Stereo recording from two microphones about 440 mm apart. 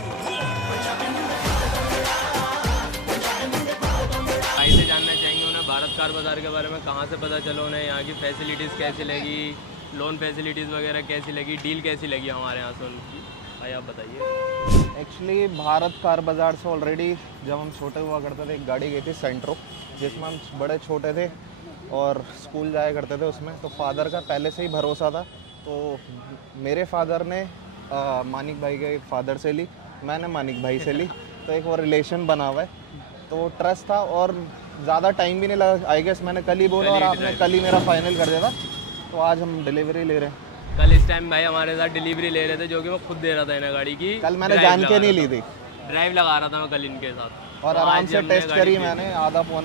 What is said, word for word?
भाई से जानना चाहेंगे उन्हें भारत कार बाज़ार के बारे में, कहाँ से पता चलो उन्हें, यहाँ की फैसिलिटीज़ कैसी लगी, लोन फैसिलिटीज़ वगैरह कैसी लगी, डील कैसी लगी हमारे यहाँ से उनकी, भाई आप बताइए। एक्चुअली भारत कार बाज़ार से ऑलरेडी जब हम छोटे हुआ करते थे एक गाड़ी गई थी सेंट्रो, जिसमें हम बड़े छोटे थे और स्कूल जाया करते थे उसमें, तो फादर का पहले से ही भरोसा था। तो मेरे फादर ने आ, मानिक भाई के फादर से ली, मैंने मानिक भाई से ली, तो एक वो रिलेशन बना हुआ है, तो ट्रस्ट था और ज़्यादा टाइम भी नहीं लगा। आई गेस मैंने कल ही बोला और आपने कल ही मेरा फाइनल कर दिया था, तो आज हम डिलीवरी ले रहे हैं। कल इस टाइम भाई हमारे साथ डिलीवरी ले रहे थे, जो कि मैं खुद दे रहा था इन्हें गाड़ी की। कल मैंने जान के नहीं ली थी, ड्राइव लगा रहा था मैं कल इनके साथ और आराम से टेस्ट करी मैंने आधा पौना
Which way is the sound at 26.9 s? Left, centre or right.
Right.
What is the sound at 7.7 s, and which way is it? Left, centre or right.
Speech, left.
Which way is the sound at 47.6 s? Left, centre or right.
Right.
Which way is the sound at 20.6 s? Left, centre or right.
Right.